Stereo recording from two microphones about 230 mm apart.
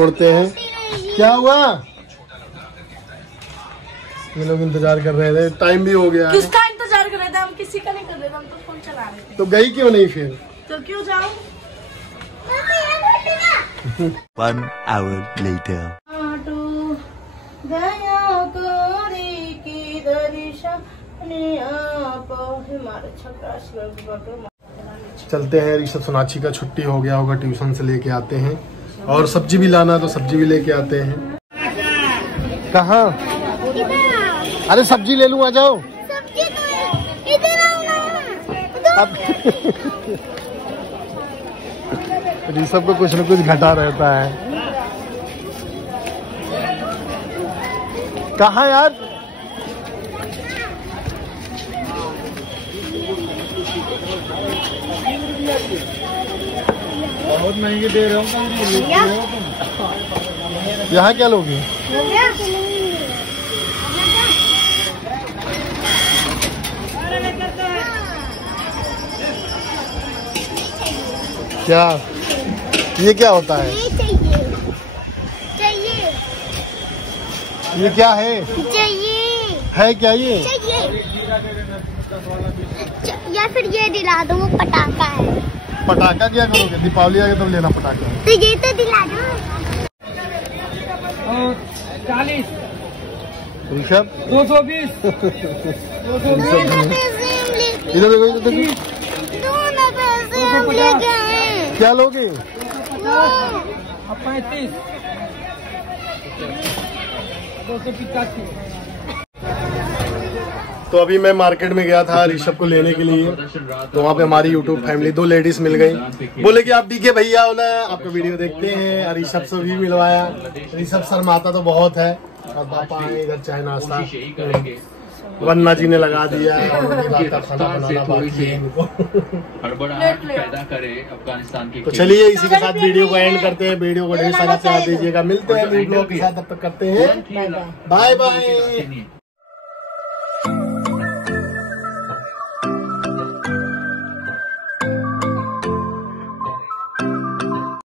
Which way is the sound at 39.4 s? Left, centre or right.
Centre.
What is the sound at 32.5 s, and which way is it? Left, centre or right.
Chatter, centre.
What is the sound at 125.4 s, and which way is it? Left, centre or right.
A man's voice, centre.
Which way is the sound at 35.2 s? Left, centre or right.
Centre.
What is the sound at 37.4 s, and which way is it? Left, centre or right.
Children playing, centre.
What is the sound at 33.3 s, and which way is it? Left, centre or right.
Chatter, centre.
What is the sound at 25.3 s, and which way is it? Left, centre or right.
Speech, centre.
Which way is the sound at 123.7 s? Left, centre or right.
Centre.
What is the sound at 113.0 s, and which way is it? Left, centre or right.
Speech, left.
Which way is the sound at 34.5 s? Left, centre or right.
Centre.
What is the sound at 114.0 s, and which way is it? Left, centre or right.
A man's voice, centre.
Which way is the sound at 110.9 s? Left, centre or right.
Centre.